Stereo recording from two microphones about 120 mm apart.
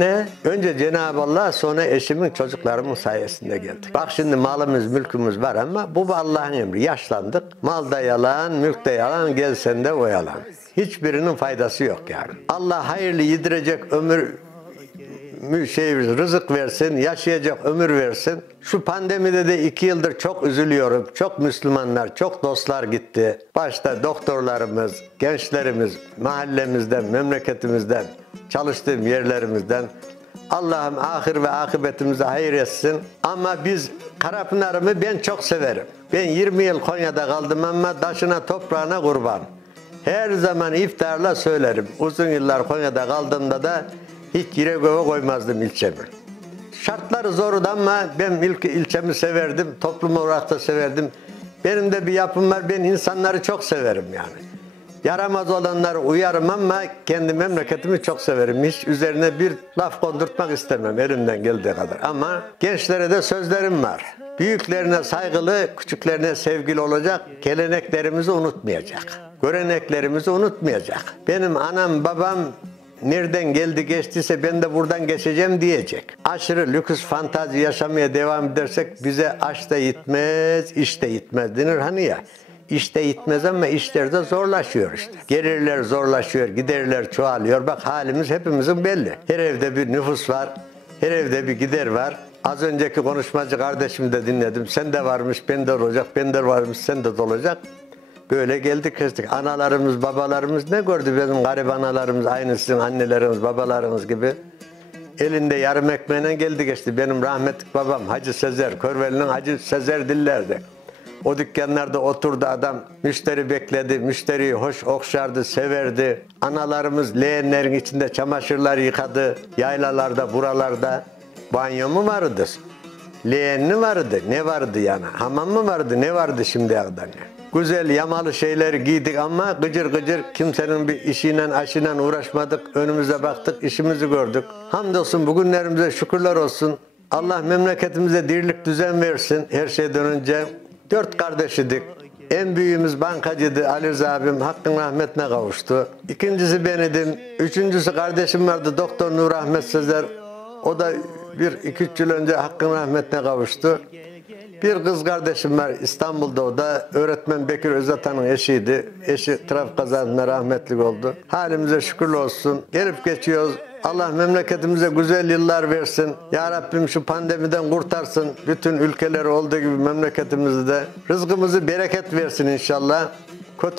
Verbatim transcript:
Ne? Önce Cenab-ı Allah, sonra eşimin, çocuklarımın sayesinde geldik. Bak şimdi malımız, mülkümüz var ama bu Allah'ın emri. Yaşlandık. Mal da yalan, mülk de yalan, gelsen de o yalan. Hiçbirinin faydası yok yani. Allah hayırlı yedirecek ömür şey rızık versin, yaşayacak ömür versin. Şu pandemide de iki yıldır çok üzülüyorum. Çok Müslümanlar, çok dostlar gitti. Başta doktorlarımız, gençlerimiz, mahallemizden, memleketimizden, çalıştığım yerlerimizden. Allah'ım ahir ve akıbetimize hayır etsin. Ama biz Karapınar'ımı ben çok severim. Ben yirmi yıl Konya'da kaldım ama taşına toprağına kurban. Her zaman iftarla söylerim. Uzun yıllar Konya'da kaldığımda da hiç yere göğe koymazdım ilçemi. Şartları zordu ama ben ilk ilçemi severdim. Toplum olarak da severdim. Benim de bir yapım var. Ben insanları çok severim yani. Yaramaz olanları uyarım ama kendi memleketimi çok severim. Hiç üzerine bir laf kondurtmak istemem elimden geldiği kadar. Ama gençlere de sözlerim var. Büyüklerine saygılı, küçüklerine sevgili olacak, geleneklerimizi unutmayacak. Göreneklerimizi unutmayacak. Benim anam, babam nereden geldi geçtiyse ben de buradan geçeceğim diyecek. Aşırı lüks fantazi yaşamaya devam edersek bize aş da yitmez, iş de yitmez denir hani ya. İş de yitmez ama işler de zorlaşıyor işte. Gelirler zorlaşıyor, giderler çoğalıyor. Bak halimiz hepimizin belli. Her evde bir nüfus var, her evde bir gider var. Az önceki konuşmacı kardeşimi de dinledim. Sen de varmış, ben de olacak, ben de varmış, sen de olacak. Böyle geldik kestik. Analarımız, babalarımız ne gördü bizim garip analarımız, aynı sizin anneleriniz, babalarınız gibi. Elinde yarım ekmeğine geldi geçti. Benim rahmetli babam Hacı Sezer, Körveli'nin Hacı Sezer dillerdi. O dükkanlarda oturdu adam, müşteri bekledi, müşteriyi hoş okşardı, severdi. Analarımız leğenlerin içinde çamaşırlar yıkadı, yaylalarda, buralarda. Banyo mu vardı? Leğen mi vardı? Ne vardı yani? Hamam mı vardı? Ne vardı şimdiye kadar? Güzel yamalı şeyler giydik ama gıcır gıcır kimsenin bir işiyle aşıyla uğraşmadık. Önümüze baktık, işimizi gördük. Hamdolsun bugünlerimize şükürler olsun. Allah memleketimize dirlik düzen versin her şeyden önce. Dört kardeşidik. En büyüğümüz bankacıydı Ali Rıza abim, hakkın rahmetine kavuştu. İkincisi ben idim. Üçüncüsü kardeşim vardı Doktor Nur Ahmet Sezer. O da bir iki üç yıl önce hakkın rahmetine kavuştu. Bir kız kardeşim var İstanbul'da, o da öğretmen Bekir Özatan'ın eşiydi. Eşi trafik kazasında rahmetlik oldu. Halimize şükürler olsun. Gelip geçiyoruz. Allah memleketimize güzel yıllar versin. Ya Rabbim şu pandemiden kurtarsın. Bütün ülkeleri olduğu gibi memleketimizi de. Rızkımızı bereket versin inşallah.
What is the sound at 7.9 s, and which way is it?
Speech, 40° right (ahead or behind).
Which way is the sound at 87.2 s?
25° right (ahead or behind).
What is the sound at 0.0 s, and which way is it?
Speech, 35° right (ahead or behind).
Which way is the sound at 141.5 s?
40° right (ahead or behind).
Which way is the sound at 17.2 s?
50° right (ahead or behind).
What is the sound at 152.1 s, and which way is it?
A man's voice, 35° right (ahead or behind).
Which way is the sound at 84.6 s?
35° right (ahead or behind).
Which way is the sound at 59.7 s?
25° right (ahead or behind).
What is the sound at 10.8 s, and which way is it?
Speech, 40° right (ahead or behind).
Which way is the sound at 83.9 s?
25° right (ahead or behind).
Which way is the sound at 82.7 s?
50° right (ahead or behind).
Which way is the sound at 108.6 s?
30° right (ahead or behind).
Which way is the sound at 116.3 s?
25° right (ahead or behind).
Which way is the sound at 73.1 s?
40° right (ahead or behind).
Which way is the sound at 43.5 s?
30° right (ahead or behind).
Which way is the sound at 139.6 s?
55° right (ahead or behind).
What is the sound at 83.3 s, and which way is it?
A man's voice, 35° right (ahead or behind).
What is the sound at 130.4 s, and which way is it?
A man's voice, 30° right (ahead or behind).